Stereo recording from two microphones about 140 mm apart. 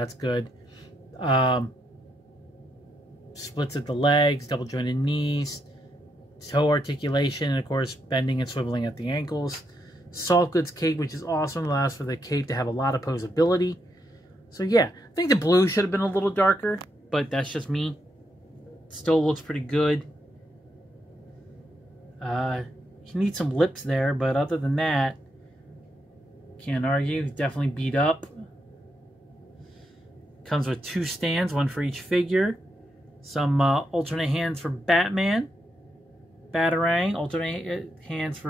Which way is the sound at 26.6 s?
10° left (ahead or behind).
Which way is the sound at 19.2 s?
5° left (ahead or behind).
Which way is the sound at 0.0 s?
30° left (ahead or behind).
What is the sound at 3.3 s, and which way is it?
Speech, 25° left (ahead or behind).